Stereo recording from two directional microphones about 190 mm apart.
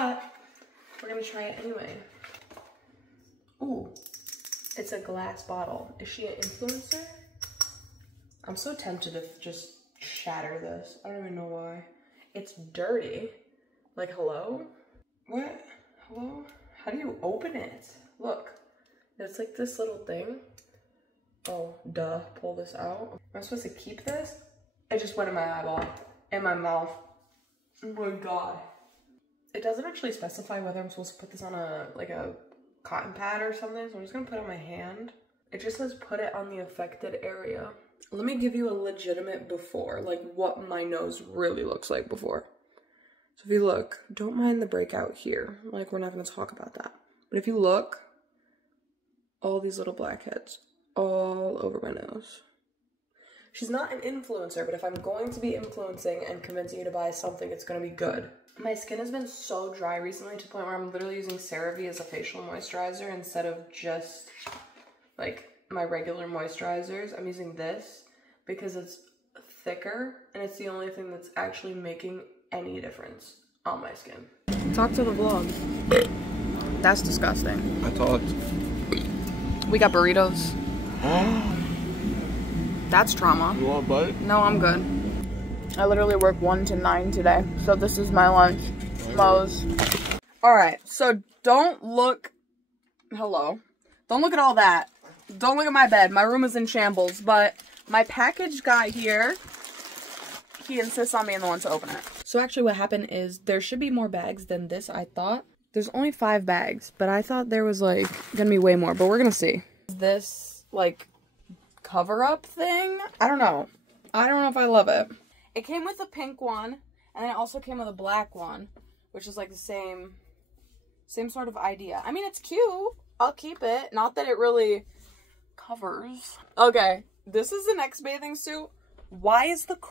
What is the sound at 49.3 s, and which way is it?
Speech, 35° right (ahead or behind).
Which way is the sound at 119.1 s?
5° right (ahead or behind).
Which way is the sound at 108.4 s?
15° right (ahead or behind).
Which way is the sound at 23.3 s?
10° right (ahead or behind).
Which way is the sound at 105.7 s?
15° right (ahead or behind).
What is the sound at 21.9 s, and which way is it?
Speech, 15° right (ahead or behind).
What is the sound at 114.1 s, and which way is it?
Speech, 35° right (ahead or behind).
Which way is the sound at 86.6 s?
5° right (ahead or behind).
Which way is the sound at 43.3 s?
25° right (ahead or behind).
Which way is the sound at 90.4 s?
20° right (ahead or behind).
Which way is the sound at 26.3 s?
Centre (ahead or behind).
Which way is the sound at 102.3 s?
40° right (ahead or behind).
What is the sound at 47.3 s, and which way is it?
Speech, 35° right (ahead or behind).